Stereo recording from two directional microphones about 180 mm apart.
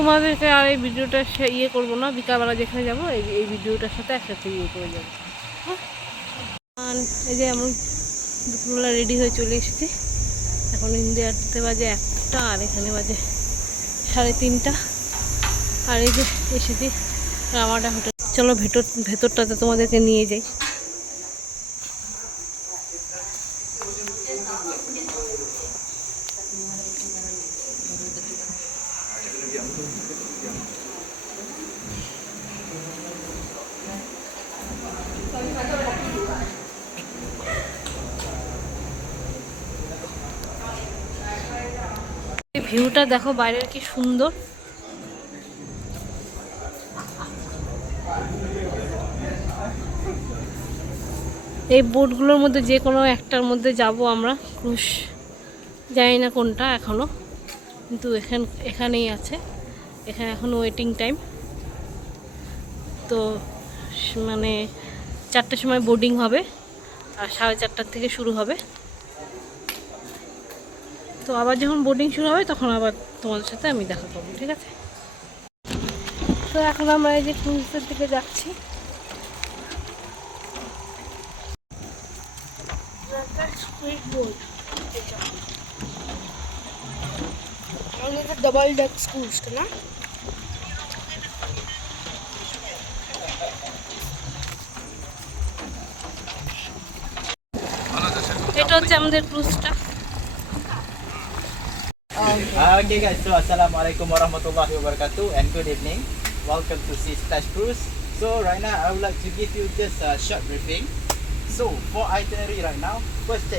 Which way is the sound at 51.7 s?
5° right (ahead or behind).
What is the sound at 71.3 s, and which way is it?
Speech, 5° left (ahead or behind).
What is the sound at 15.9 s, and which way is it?
Speech, 5° left (ahead or behind).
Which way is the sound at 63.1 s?
5° left (ahead or behind).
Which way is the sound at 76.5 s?
10° left (ahead or behind).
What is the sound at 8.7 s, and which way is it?
Speech, centre (ahead or behind).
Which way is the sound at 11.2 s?
5° left (ahead or behind).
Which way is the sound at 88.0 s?
45° left (ahead or behind).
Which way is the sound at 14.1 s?
Centre (ahead or behind).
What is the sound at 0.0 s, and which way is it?
Speech, 5° left (ahead or behind).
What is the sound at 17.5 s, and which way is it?
Cricket, centre (ahead or behind).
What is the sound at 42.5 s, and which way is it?
Speech, centre (ahead or behind).